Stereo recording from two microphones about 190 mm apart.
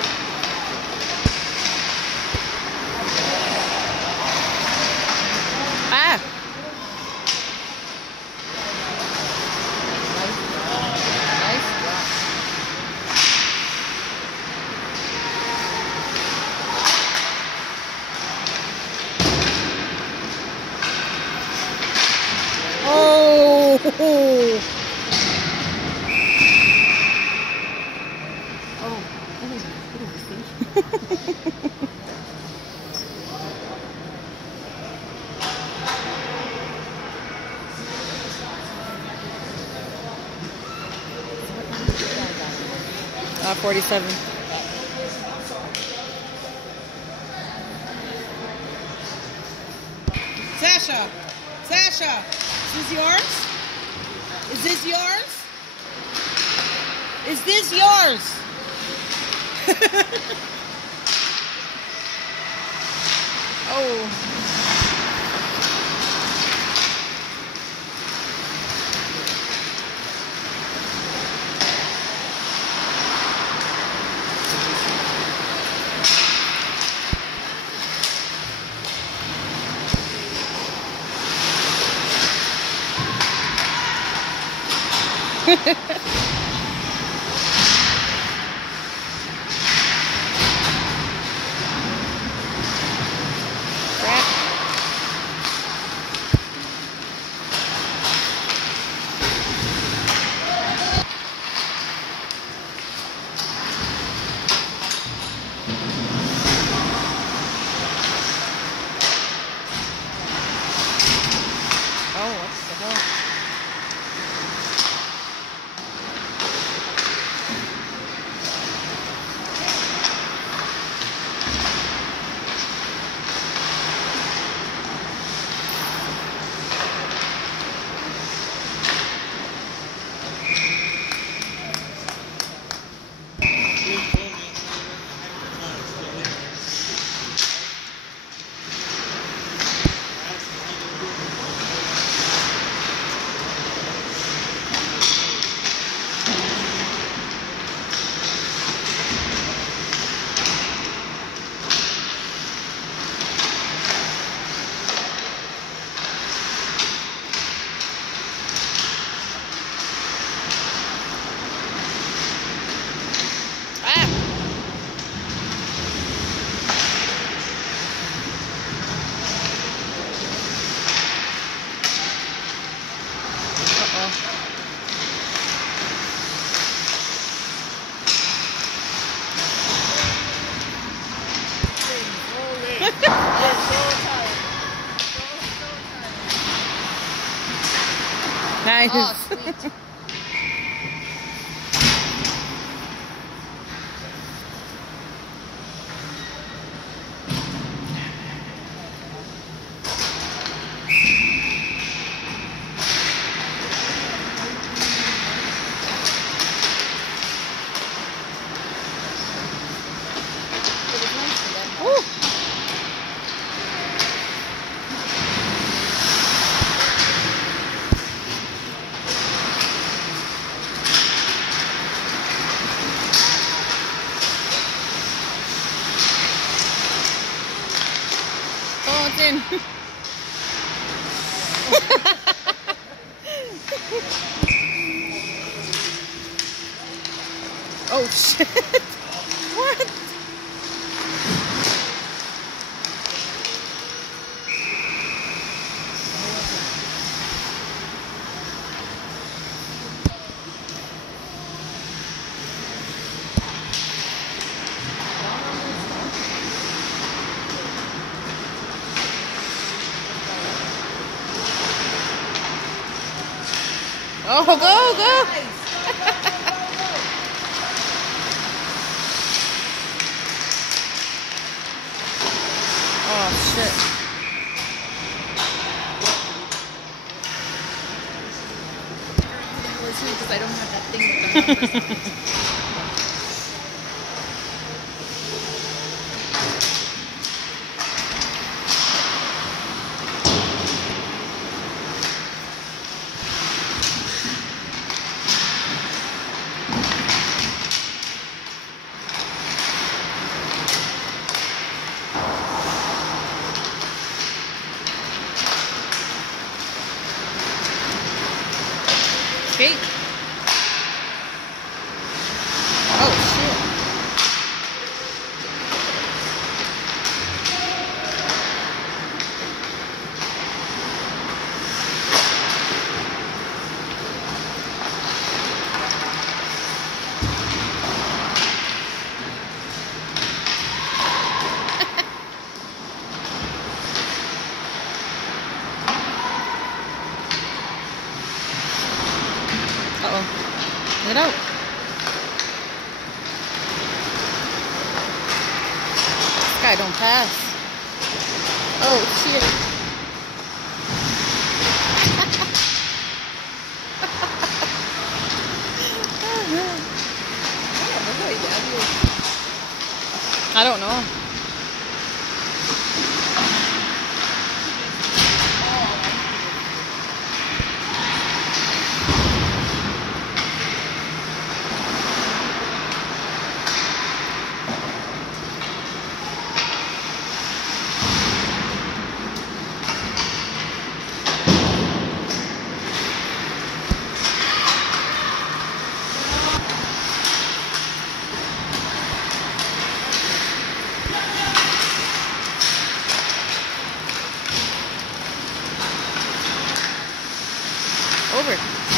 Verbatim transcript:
Oh, oh, uh, forty-seven. Sasha, Sasha, is this yours? Is this yours? Is this yours? Oh. Oh, what's the hell? Nice. Oh, sweet. Jen. Oh shit. What? Oh, go, go! Oh, shit. Because I don't have that thing with the numbers on it. Shake. Oh shit. Uh-oh. Get out. This guy don't pass. Oh, shit. I don't know. Over.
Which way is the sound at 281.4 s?
Centre (ahead or behind).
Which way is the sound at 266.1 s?
5° right (ahead or behind).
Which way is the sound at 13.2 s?
Centre (ahead or behind).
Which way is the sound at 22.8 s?
20° right (ahead or behind).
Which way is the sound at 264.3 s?
15° right (ahead or behind).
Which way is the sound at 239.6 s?
15° right (ahead or behind).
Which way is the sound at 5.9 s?
15° right (ahead or behind).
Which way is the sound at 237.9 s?
15° right (ahead or behind).